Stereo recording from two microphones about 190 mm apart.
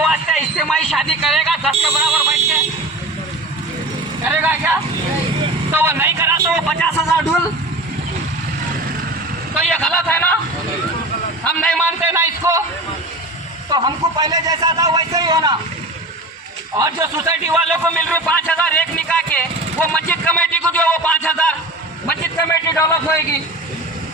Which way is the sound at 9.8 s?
10° left (ahead or behind).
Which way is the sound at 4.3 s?
10° right (ahead or behind).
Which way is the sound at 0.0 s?
5° right (ahead or behind).